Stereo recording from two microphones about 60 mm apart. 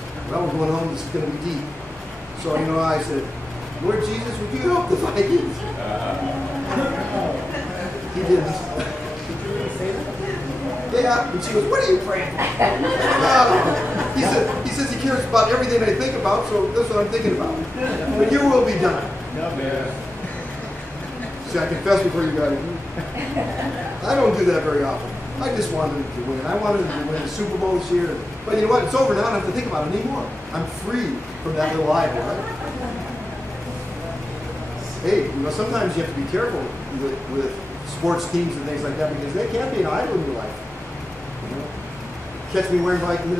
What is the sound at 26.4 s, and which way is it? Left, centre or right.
Speech, centre.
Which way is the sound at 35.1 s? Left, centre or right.
Centre.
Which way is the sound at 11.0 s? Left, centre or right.
Centre.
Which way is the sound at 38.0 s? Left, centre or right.
Centre.